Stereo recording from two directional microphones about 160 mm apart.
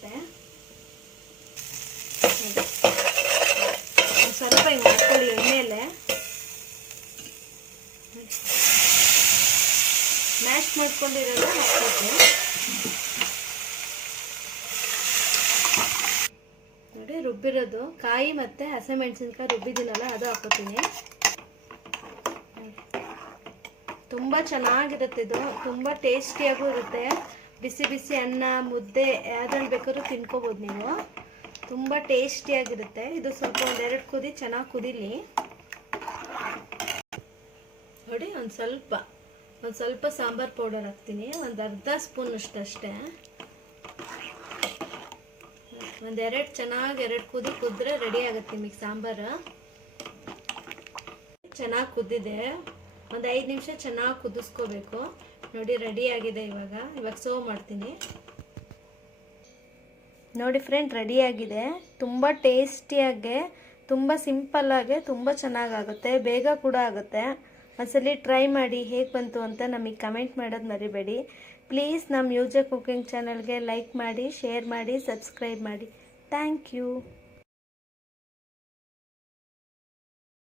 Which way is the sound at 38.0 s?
50° right (ahead or behind).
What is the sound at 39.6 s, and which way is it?
Speech, 40° right (ahead or behind).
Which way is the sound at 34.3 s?
40° right (ahead or behind).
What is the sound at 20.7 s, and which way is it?
Speech, 5° left (ahead or behind).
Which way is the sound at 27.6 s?
50° right (ahead or behind).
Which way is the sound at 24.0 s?
45° right (ahead or behind).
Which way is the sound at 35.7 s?
10° left (ahead or behind).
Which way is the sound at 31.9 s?
45° right (ahead or behind).